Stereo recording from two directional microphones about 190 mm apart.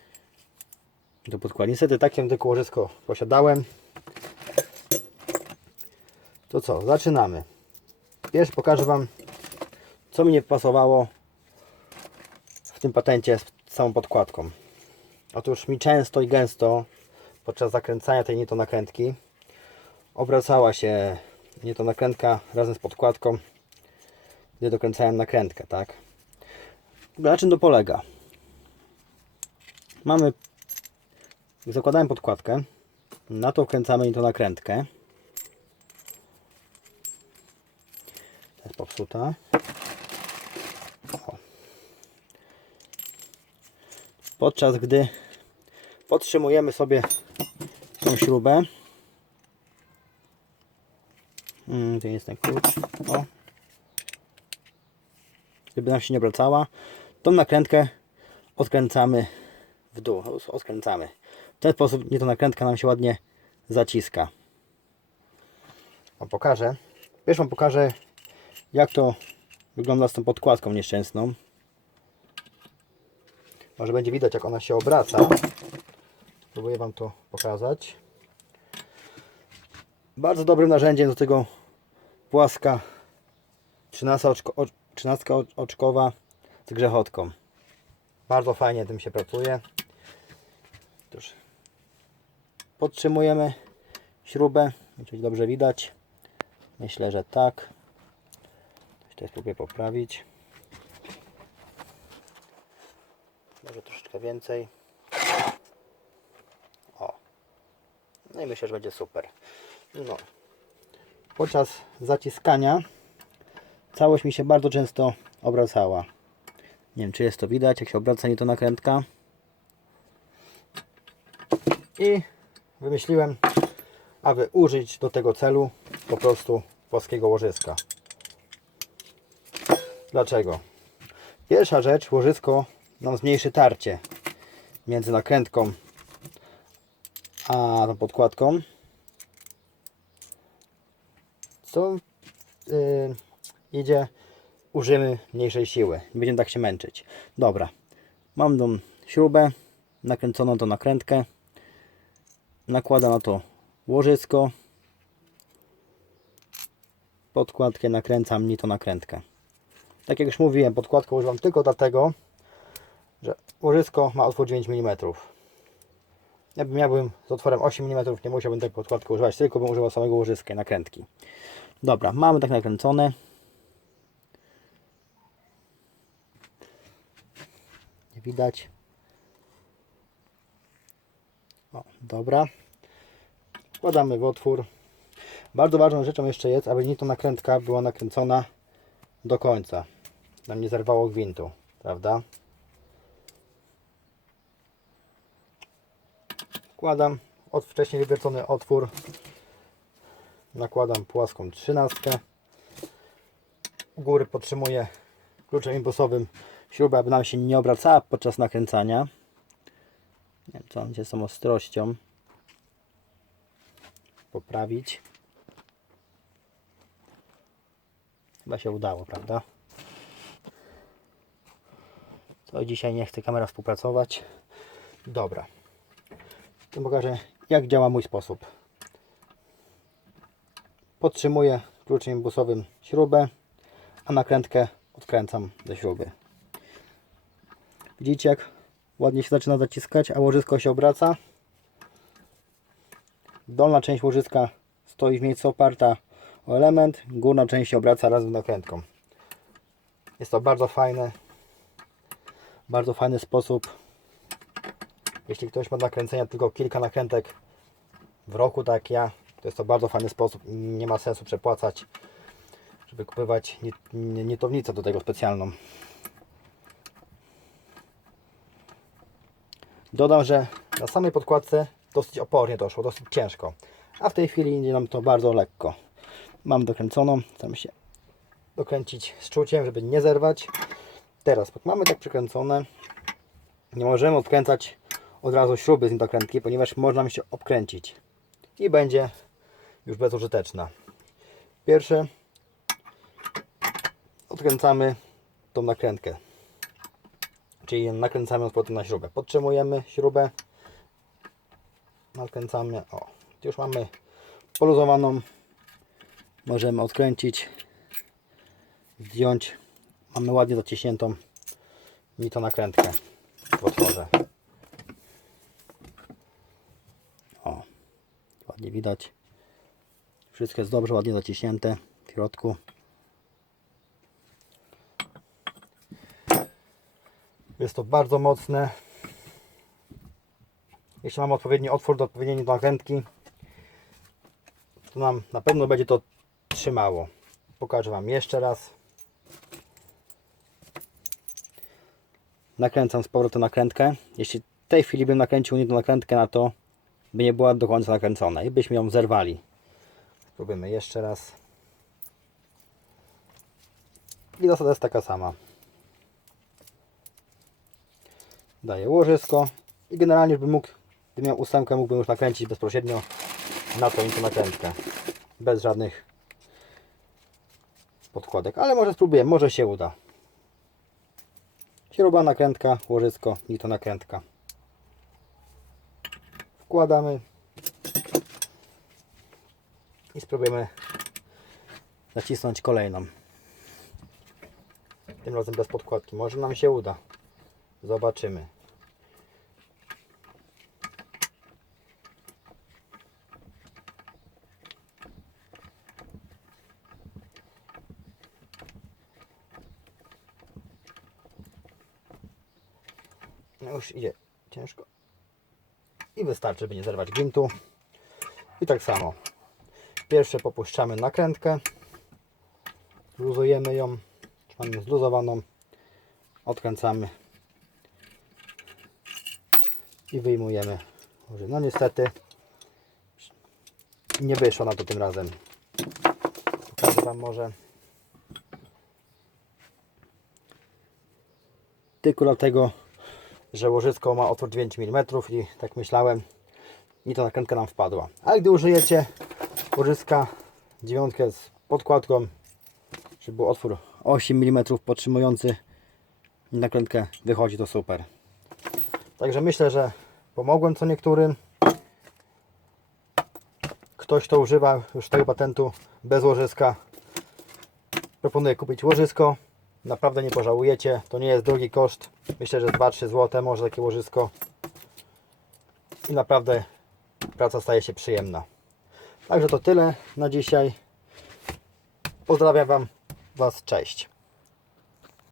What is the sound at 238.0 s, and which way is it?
Speech, 35° left (ahead or behind).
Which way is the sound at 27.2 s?
40° left (ahead or behind).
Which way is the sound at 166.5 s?
35° left (ahead or behind).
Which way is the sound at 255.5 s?
20° left (ahead or behind).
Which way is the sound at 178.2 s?
35° left (ahead or behind).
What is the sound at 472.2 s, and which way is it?
Speech, 35° left (ahead or behind).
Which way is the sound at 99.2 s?
40° left (ahead or behind).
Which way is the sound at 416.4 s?
35° left (ahead or behind).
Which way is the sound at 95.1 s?
35° left (ahead or behind).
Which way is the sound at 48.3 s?
35° left (ahead or behind).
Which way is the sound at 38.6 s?
20° left (ahead or behind).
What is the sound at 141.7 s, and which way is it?
Speech, 25° left (ahead or behind).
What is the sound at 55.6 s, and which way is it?
Speech, 40° left (ahead or behind).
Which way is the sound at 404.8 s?
20° left (ahead or behind).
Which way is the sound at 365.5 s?
20° left (ahead or behind).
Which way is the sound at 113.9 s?
35° left (ahead or behind).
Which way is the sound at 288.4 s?
35° left (ahead or behind).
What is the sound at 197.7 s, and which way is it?
Speech, 25° left (ahead or behind).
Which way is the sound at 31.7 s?
35° left (ahead or behind).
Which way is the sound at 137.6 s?
40° left (ahead or behind).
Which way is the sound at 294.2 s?
40° left (ahead or behind).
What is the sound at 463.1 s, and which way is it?
Speech, 10° left (ahead or behind).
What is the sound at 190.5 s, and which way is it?
Speech, 30° left (ahead or behind).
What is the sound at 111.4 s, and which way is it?
Speech, 30° left (ahead or behind).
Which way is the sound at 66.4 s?
25° left (ahead or behind).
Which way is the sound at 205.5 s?
35° left (ahead or behind).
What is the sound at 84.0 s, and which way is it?
Speech, 35° left (ahead or behind).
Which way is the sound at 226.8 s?
25° left (ahead or behind).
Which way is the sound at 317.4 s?
40° left (ahead or behind).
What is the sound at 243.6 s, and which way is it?
Speech, 35° left (ahead or behind).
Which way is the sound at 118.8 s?
40° left (ahead or behind).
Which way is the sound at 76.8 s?
25° left (ahead or behind).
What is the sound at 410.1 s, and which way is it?
Speech, 20° left (ahead or behind).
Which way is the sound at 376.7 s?
30° left (ahead or behind).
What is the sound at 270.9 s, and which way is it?
Speech, 25° left (ahead or behind).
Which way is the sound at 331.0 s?
15° left (ahead or behind).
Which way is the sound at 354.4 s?
25° left (ahead or behind).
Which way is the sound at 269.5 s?
40° left (ahead or behind).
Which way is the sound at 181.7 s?
40° left (ahead or behind).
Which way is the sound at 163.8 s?
35° left (ahead or behind).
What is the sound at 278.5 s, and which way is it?
Speech, 25° left (ahead or behind).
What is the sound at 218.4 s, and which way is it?
Speech, 35° left (ahead or behind).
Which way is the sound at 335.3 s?
30° left (ahead or behind).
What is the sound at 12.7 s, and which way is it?
Speech, 30° left (ahead or behind).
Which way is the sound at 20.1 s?
35° left (ahead or behind).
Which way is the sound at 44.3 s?
35° left (ahead or behind).